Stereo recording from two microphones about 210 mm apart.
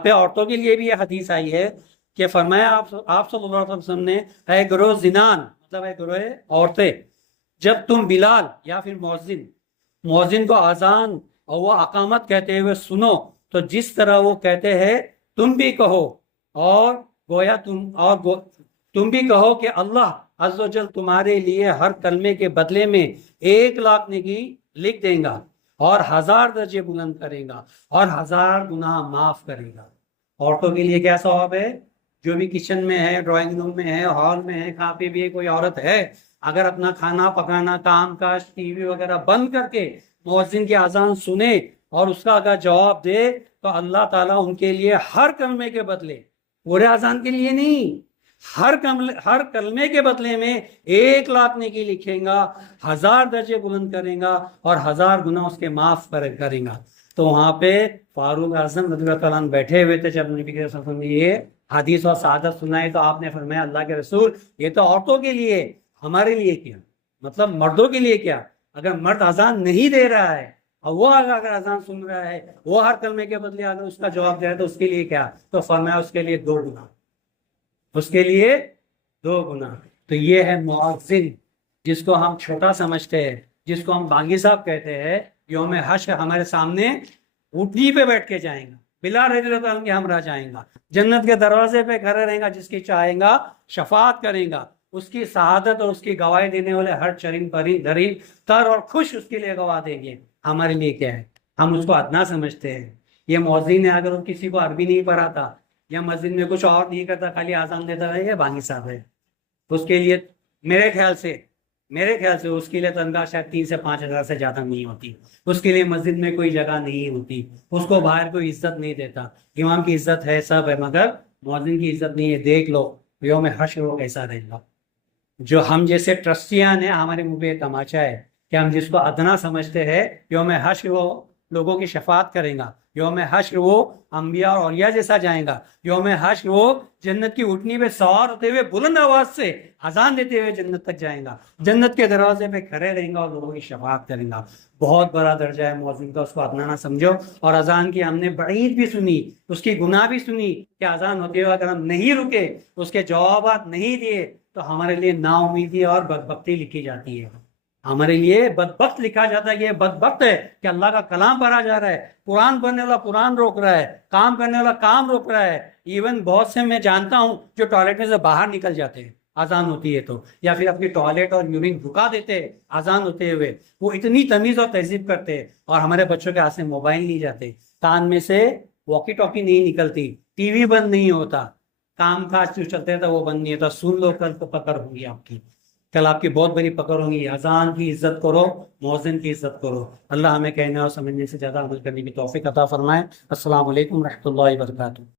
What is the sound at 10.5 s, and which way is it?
A man's voice, 55° left (ahead or behind).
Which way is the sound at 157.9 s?
55° left (ahead or behind).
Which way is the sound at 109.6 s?
55° left (ahead or behind).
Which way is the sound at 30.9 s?
55° left (ahead or behind).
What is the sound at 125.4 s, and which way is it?
Speech, 55° left (ahead or behind).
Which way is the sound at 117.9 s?
55° left (ahead or behind).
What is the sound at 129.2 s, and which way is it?
Speech, 50° left (ahead or behind).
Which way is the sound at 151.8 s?
50° left (ahead or behind).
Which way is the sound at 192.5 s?
60° left (ahead or behind).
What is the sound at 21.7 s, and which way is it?
Speech, 60° left (ahead or behind).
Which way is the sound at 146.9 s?
55° left (ahead or behind).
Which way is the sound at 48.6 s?
60° left (ahead or behind).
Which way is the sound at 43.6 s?
55° left (ahead or behind).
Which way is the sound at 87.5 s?
55° left (ahead or behind).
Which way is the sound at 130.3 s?
55° left (ahead or behind).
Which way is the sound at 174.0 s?
55° left (ahead or behind).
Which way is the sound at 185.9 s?
60° left (ahead or behind).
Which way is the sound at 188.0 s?
55° left (ahead or behind).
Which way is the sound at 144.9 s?
55° left (ahead or behind).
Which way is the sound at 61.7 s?
55° left (ahead or behind).